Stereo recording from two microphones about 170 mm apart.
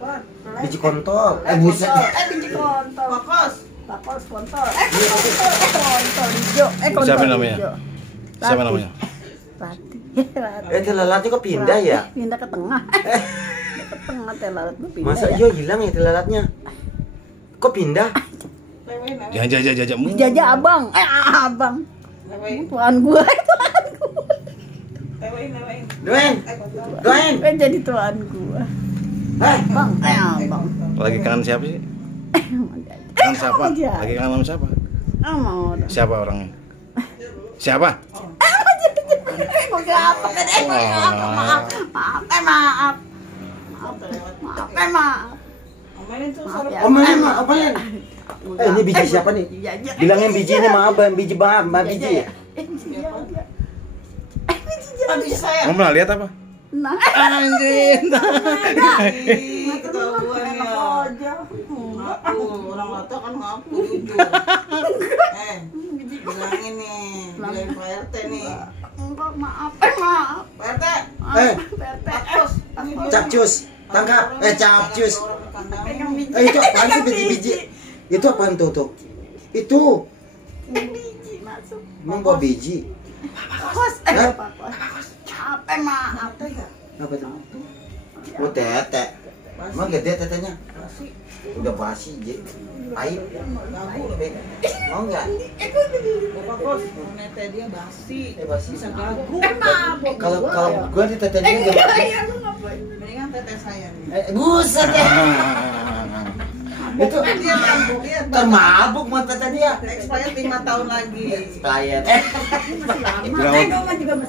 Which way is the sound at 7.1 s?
35° right (ahead or behind).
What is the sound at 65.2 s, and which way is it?
Speech, 15° right (ahead or behind).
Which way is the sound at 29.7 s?
15° right (ahead or behind).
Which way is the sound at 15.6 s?
10° left (ahead or behind).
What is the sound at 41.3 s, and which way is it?
A woman's voice, centre (ahead or behind).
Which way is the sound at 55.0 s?
30° left (ahead or behind).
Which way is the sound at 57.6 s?
55° right (ahead or behind).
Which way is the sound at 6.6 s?
20° right (ahead or behind).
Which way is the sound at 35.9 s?
40° right (ahead or behind).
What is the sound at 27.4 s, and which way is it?
A woman's voice, 10° right (ahead or behind).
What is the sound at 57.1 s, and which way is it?
Speech, 35° right (ahead or behind).